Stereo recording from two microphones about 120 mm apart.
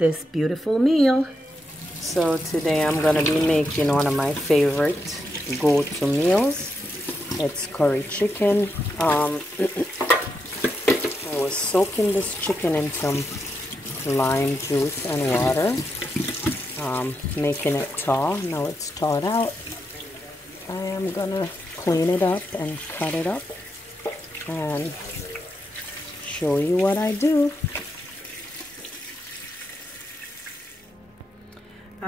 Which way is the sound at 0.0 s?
Centre (ahead or behind).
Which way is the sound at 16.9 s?
15° left (ahead or behind).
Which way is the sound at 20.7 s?
30° left (ahead or behind).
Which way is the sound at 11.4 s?
10° left (ahead or behind).